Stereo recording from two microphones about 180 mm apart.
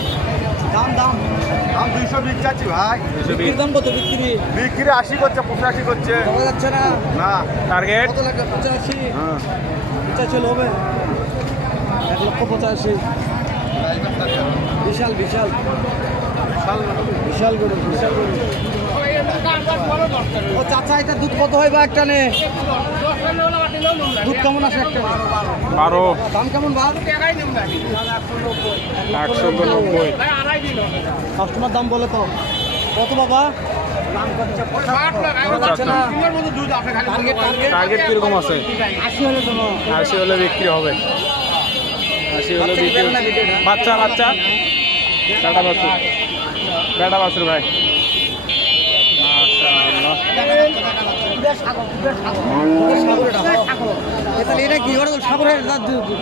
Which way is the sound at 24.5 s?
50° right (ahead or behind).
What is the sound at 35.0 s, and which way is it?
Speech, 60° left (ahead or behind).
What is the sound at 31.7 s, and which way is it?
Speech, 40° right (ahead or behind).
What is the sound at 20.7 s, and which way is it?
Speech, 50° right (ahead or behind).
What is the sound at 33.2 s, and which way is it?
Speech, 45° right (ahead or behind).